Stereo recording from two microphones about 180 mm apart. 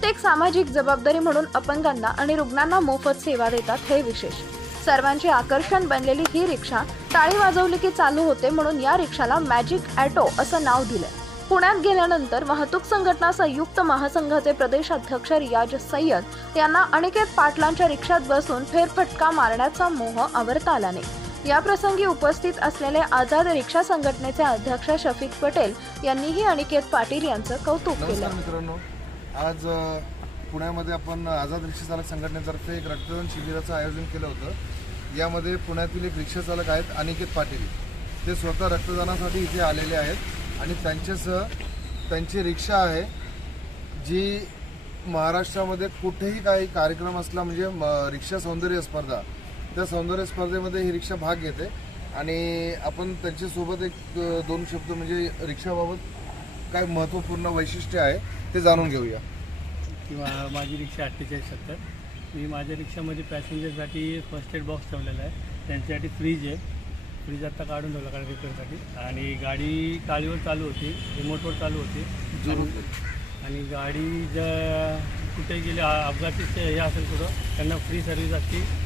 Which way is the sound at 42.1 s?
40° right (ahead or behind).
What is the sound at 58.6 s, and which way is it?
Speech, 50° right (ahead or behind).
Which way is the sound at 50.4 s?
25° right (ahead or behind).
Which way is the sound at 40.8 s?
25° right (ahead or behind).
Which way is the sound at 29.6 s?
45° right (ahead or behind).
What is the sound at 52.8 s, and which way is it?
A man's voice, 25° right (ahead or behind).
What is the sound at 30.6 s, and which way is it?
A man's voice, 20° right (ahead or behind).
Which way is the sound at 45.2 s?
20° right (ahead or behind).